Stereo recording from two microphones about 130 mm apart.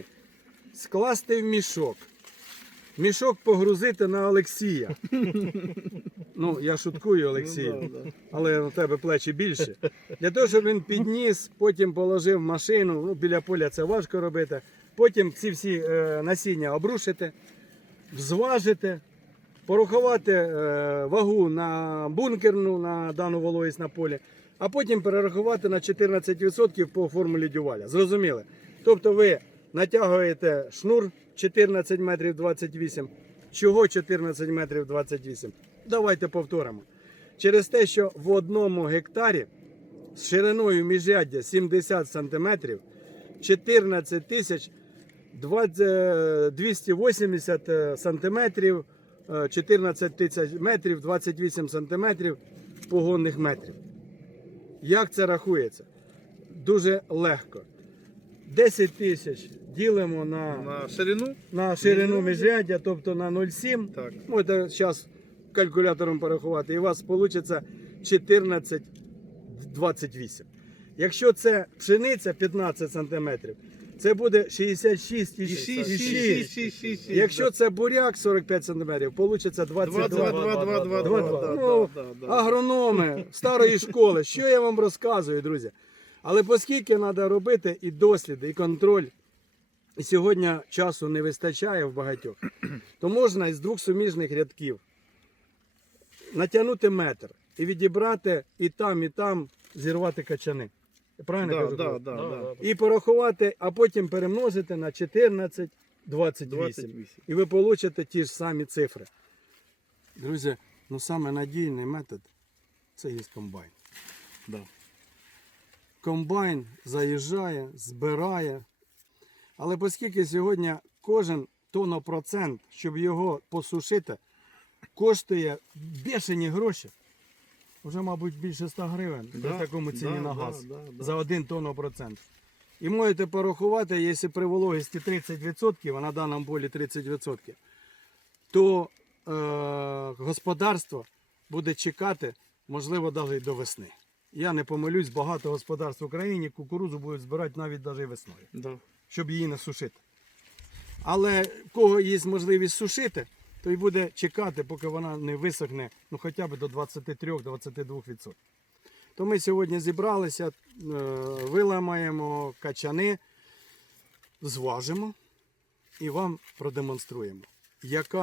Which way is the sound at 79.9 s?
Centre (ahead or behind).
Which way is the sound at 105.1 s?
25° right (ahead or behind).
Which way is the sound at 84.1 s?
35° right (ahead or behind).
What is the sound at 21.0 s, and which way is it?
Speech, 30° right (ahead or behind).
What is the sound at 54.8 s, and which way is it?
Speech, 30° right (ahead or behind).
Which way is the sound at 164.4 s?
30° right (ahead or behind).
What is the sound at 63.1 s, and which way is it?
Speech, 25° right (ahead or behind).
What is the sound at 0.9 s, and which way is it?
Speech, 30° right (ahead or behind).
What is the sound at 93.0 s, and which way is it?
Speech, 30° right (ahead or behind).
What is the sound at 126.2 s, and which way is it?
Speech, 25° right (ahead or behind).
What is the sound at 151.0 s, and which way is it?
A man's voice, 30° right (ahead or behind).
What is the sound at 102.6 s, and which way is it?
Speech, 25° right (ahead or behind).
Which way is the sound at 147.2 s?
25° right (ahead or behind).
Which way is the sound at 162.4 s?
15° right (ahead or behind).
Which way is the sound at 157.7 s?
20° right (ahead or behind).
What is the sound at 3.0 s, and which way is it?
Speech, 25° right (ahead or behind).